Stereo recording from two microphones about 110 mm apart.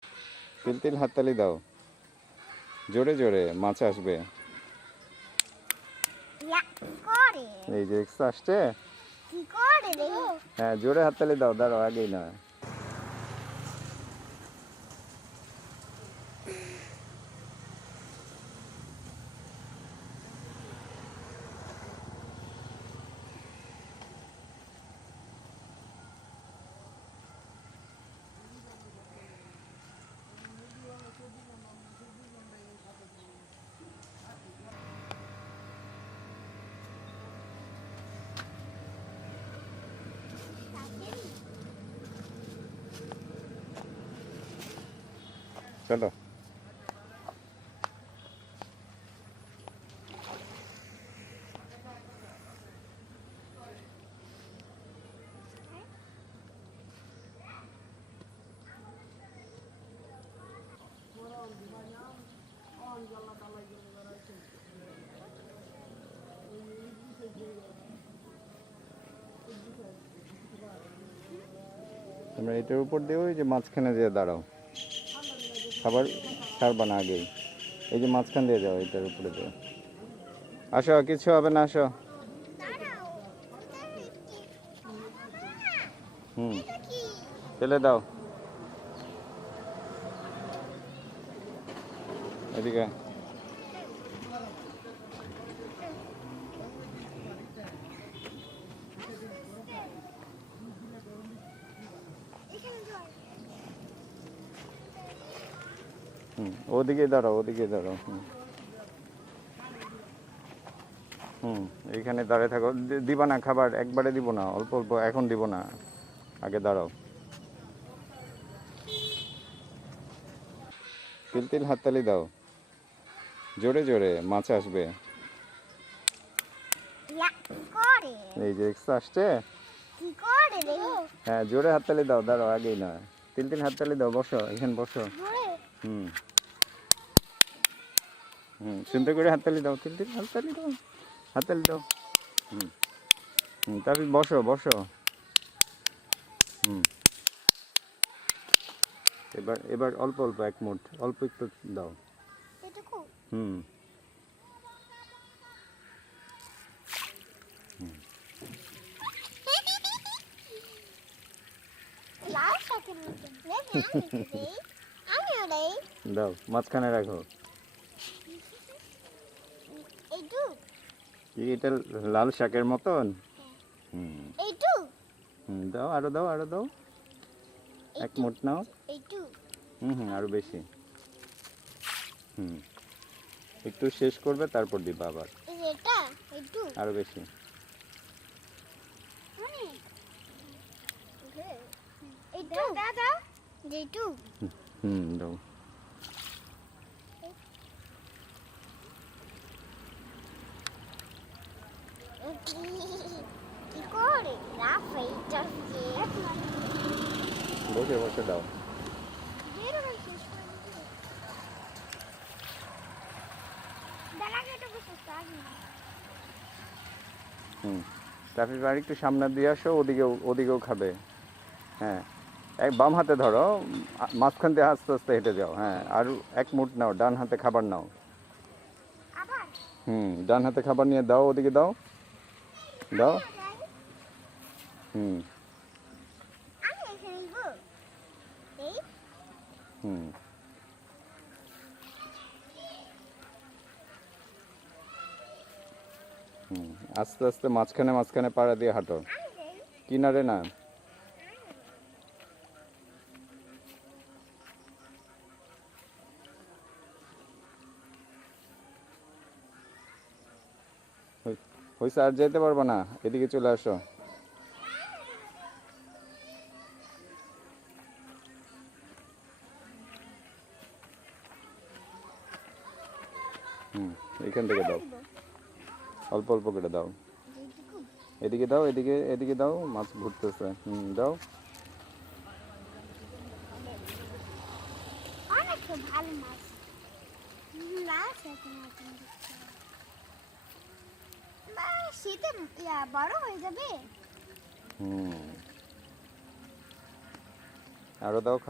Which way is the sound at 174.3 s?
50° right (ahead or behind).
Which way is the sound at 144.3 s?
25° right (ahead or behind).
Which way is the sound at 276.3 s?
15° right (ahead or behind).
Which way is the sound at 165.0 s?
45° right (ahead or behind).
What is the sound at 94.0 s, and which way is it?
Vehicle, 35° left (ahead or behind).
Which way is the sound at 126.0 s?
10° right (ahead or behind).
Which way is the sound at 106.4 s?
20° right (ahead or behind).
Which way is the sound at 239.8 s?
15° right (ahead or behind).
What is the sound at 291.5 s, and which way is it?
Speech, 35° right (ahead or behind).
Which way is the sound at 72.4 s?
20° right (ahead or behind).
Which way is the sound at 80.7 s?
15° right (ahead or behind).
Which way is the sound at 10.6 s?
10° right (ahead or behind).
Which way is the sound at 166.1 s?
10° right (ahead or behind).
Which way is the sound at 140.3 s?
25° right (ahead or behind).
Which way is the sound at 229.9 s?
15° right (ahead or behind).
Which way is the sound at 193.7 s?
10° right (ahead or behind).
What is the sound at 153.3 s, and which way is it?
Speech, 15° right (ahead or behind).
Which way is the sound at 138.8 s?
10° right (ahead or behind).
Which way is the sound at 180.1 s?
10° right (ahead or behind).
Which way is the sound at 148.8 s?
25° right (ahead or behind).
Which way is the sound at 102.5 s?
35° right (ahead or behind).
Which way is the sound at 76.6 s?
35° right (ahead or behind).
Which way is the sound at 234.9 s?
15° right (ahead or behind).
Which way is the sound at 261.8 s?
10° right (ahead or behind).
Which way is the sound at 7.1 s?
20° right (ahead or behind).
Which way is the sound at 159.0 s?
40° right (ahead or behind).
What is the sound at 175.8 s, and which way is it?
Speech, 5° right (ahead or behind).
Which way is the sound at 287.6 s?
40° right (ahead or behind).